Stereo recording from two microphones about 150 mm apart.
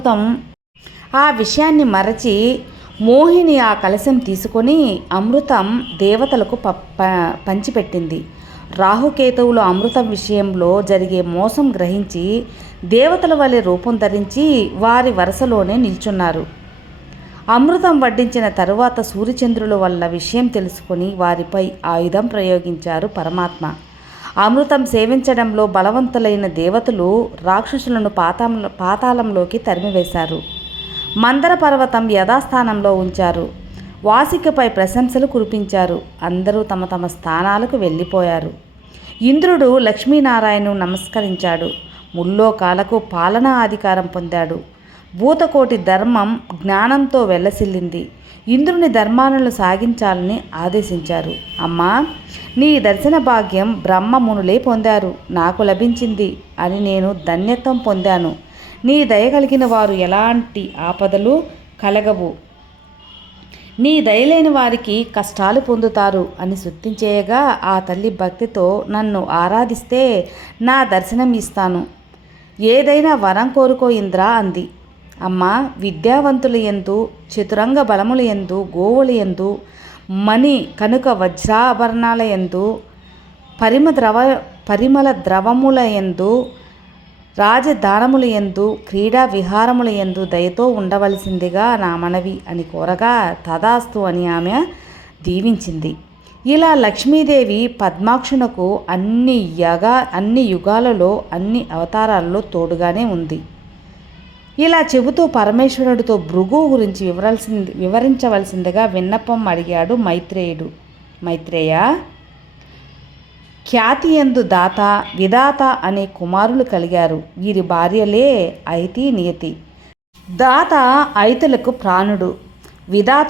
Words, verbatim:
మొత్తం ఆ విషయాన్ని మరచి మోహిని ఆ కలశం తీసుకొని అమృతం దేవతలకు ప పంచిపెట్టింది. రాహుకేతువులు అమృతం విషయంలో జరిగే మోసం గ్రహించి దేవతల వలె రూపం ధరించి వారి వరుసలోనే నిల్చున్నారు. అమృతం వడ్డించిన తరువాత సూర్యచంద్రుల వల్ల విషయం తెలుసుకొని వారిపై ఆయుధం ప్రయోగించారు పరమాత్మ. అమృతం సేవించడంలో బలవంతులైన దేవతలు రాక్షసులను పాతాళ పాతాళంలోకి తరిమివేశారు. మందర పర్వతం యథాస్థానంలో ఉంచారు. వాసికపై ప్రశంసలు కురిపించారు. అందరూ తమ తమ స్థానాలకు వెళ్ళిపోయారు. ఇంద్రుడు లక్ష్మీనారాయణను నమస్కరించాడు. ముల్లోకాలకు పాలనా అధికారం పొందాడు. భూతకోటి ధర్మం జ్ఞానంతో వెల్లసిల్లింది. ఇంద్రుని ధర్మాలను సాగించాలని ఆదేశించారు. అమ్మా, నీ దర్శన భాగ్యం బ్రహ్మమునులే పొందారు, నాకు లభించింది అని నేను ధన్యత్వం పొందాను. నీ దయ కలిగిన వారు ఎలాంటి ఆపదలు కలగవు, నీ దయలేని వారికి కష్టాలు పొందుతారు అని స్తుతించేయగా ఆ తల్లి భక్తితో నన్ను ఆరాధిస్తే నా దర్శనం ఇస్తాను, ఏదైనా వరం కోరుకో ఇంద్ర అంది. అమ్మా, విద్యావంతుల యందు, చతురంగ బలముల యందు, గోవుల యందు, మణి కనుక వజ్రాభరణాల యందు, పరిమ ద్రవ పరిమళ ద్రవముల యందు, రాజదానముల యందు, క్రీడా విహారముల యందు దయతో ఉండవలసిందిగా నా మనవి అని కోరగా తదాస్తు అని ఆమె దీవించింది. ఇలా లక్ష్మీదేవి పద్మాక్షునకు అన్ని యగా అన్ని యుగాలలో అన్ని అవతారాలలో తోడుగానే ఉంది. ఇలా చెబుతూ పరమేశ్వరుడితో భృగువు గురించి వివరాల్సింది వివరించవలసిందిగా విన్నపం అడిగాడు మైత్రేయుడు. మైత్రేయ, ఖ్యాతియందు దాత, విధాత అనే కుమారులు కలిగారు. వీరి భార్యలే ఐతి, నియతి. దాత ఐతులకు ప్రాణుడు, విధాత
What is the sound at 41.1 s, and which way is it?
A woman's voice, 15° right (ahead or behind).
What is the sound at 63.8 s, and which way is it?
A woman's voice, 35° right (ahead or behind).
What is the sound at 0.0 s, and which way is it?
A woman's voice, 20° right (ahead or behind).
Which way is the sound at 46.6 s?
20° right (ahead or behind).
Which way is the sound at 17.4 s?
20° right (ahead or behind).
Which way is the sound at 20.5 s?
15° right (ahead or behind).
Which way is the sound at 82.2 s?
20° right (ahead or behind).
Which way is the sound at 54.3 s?
20° right (ahead or behind).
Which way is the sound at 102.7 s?
20° right (ahead or behind).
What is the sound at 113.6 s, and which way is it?
A woman's voice, 25° right (ahead or behind).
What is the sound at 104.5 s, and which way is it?
A woman's voice, 25° right (ahead or behind).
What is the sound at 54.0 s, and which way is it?
Speech, 5° right (ahead or behind).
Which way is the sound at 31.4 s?
20° right (ahead or behind).